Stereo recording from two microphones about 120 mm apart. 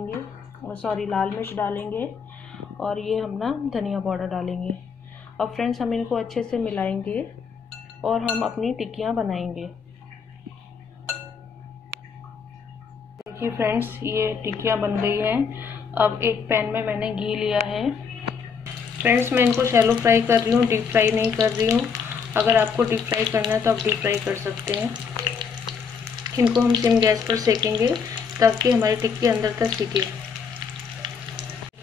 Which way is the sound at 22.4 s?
15° right (ahead or behind).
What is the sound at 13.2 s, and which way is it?
A woman's voice, 20° right (ahead or behind).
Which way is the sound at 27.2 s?
30° right (ahead or behind).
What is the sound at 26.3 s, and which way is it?
Frying, 30° right (ahead or behind).